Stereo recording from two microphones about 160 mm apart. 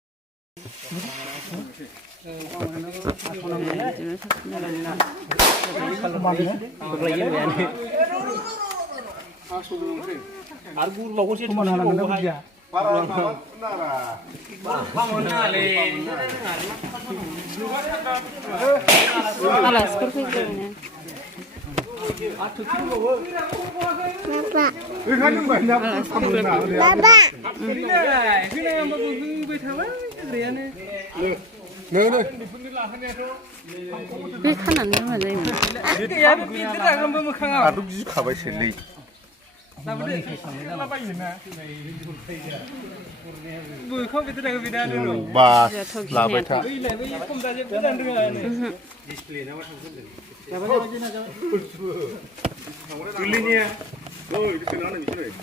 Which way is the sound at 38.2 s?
25° right (ahead or behind).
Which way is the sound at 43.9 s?
5° left (ahead or behind).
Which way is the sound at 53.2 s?
80° right.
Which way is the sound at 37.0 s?
15° left (ahead or behind).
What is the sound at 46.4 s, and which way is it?
Speech, 35° left (ahead or behind).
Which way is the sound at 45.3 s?
25° right (ahead or behind).